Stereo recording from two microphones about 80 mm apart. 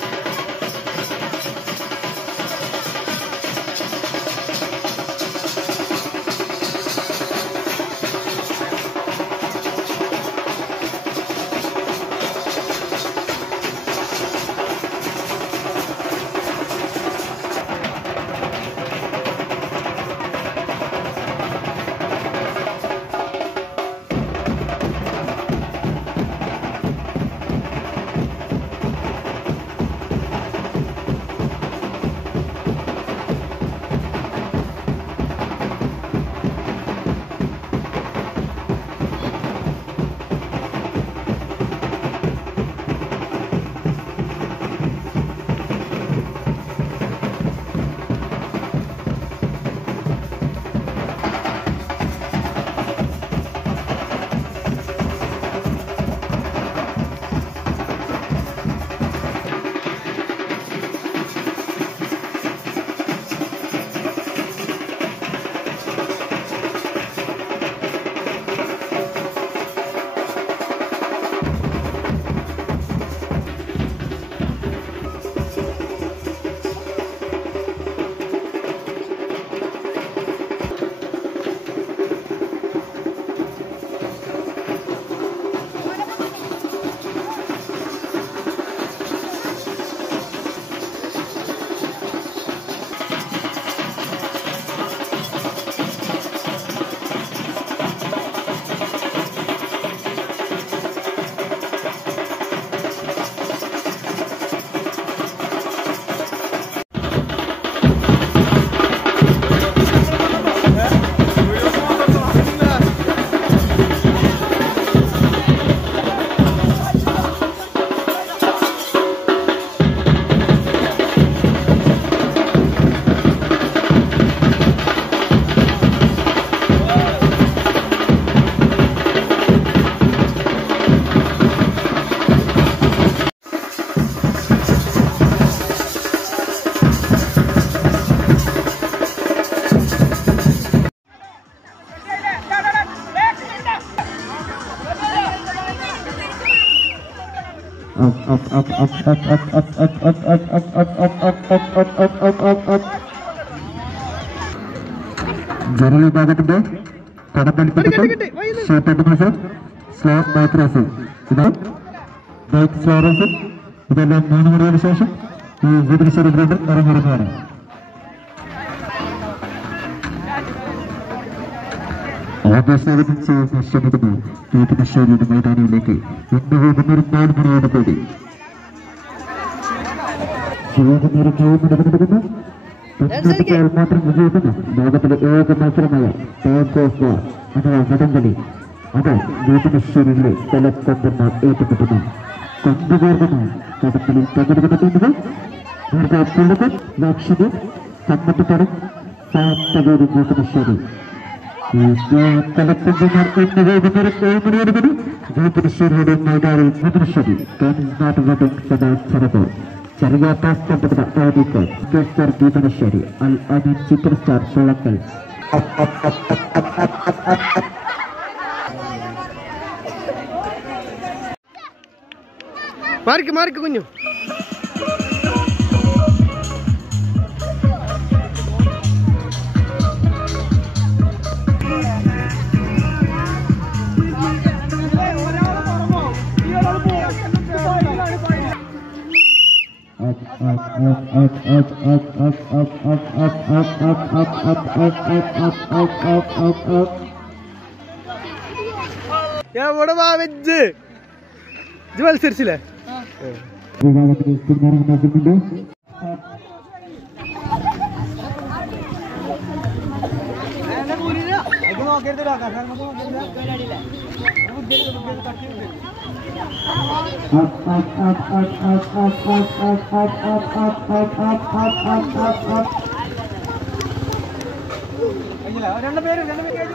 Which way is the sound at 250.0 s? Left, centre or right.
Right.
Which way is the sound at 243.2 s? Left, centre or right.
Centre.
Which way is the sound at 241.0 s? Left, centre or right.
Right.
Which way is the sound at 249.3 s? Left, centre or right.
Right.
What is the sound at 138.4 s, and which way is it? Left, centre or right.
Music, centre.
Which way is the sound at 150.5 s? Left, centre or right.
Right.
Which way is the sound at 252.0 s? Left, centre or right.
Right.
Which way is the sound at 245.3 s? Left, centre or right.
Centre.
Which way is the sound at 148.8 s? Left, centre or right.
Centre.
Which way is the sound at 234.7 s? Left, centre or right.
Right.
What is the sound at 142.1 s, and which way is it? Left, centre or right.
Music, centre.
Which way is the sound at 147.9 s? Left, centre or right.
Right.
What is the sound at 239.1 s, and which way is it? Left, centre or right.
Whistle, right.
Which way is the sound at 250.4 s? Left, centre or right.
Right.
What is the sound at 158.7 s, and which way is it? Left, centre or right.
Speech, centre.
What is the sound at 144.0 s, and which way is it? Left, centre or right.
Music, right.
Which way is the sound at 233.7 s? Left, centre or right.
Right.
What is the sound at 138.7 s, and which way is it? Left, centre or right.
Music, right.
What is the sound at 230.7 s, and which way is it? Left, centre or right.
Music, centre.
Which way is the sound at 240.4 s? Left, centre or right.
Right.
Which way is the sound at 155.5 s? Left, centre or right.
Centre.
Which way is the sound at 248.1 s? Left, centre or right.
Centre.